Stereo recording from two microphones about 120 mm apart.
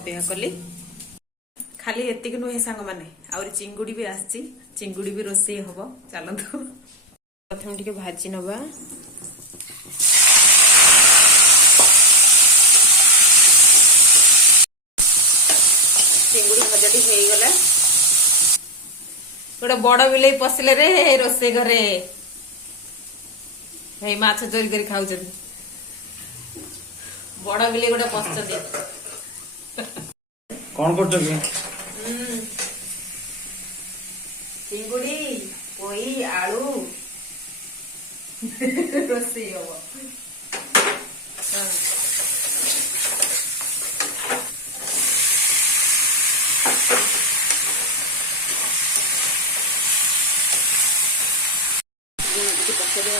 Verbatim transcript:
ଅପେକ୍ଷା କଲି। ଖାଲି ଏତିକି ନୁହେଁ ସାଙ୍ଗମାନେ, ଆହୁରି ଚିଙ୍ଗୁଡି ବି ଆସିଛି, ଚିଙ୍ଗୁଡି ବି ରୋଷେଇ ହବ। ଚାଲନ୍ତୁ ପ୍ରଥମେ ଟିକେ ଭାଜି ନବା। ଚିଙ୍ଗୁଡି ଭଜାଟି ହେଇଗଲା। ଗୋଟେ ବଡ ବିଲେଇ ପଶିଲେ ରେ ରୋଷେଇ ଘରେ, ହେଇ ମାଛ ଚୋରି କରି ଖାଉଛନ୍ତି। ବଡ ବିଲେଇ ଗୋଟେ ପଶିଛନ୍ତି। କଣ କରୁଛ କି? ଚିଙ୍ଗୁଡି ପୋଇ ଆଳୁ ରୋଷେଇ ହବ।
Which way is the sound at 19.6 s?
25° left (ahead or behind).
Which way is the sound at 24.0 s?
30° left (ahead or behind).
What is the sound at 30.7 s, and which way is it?
Speech, centre (ahead or behind).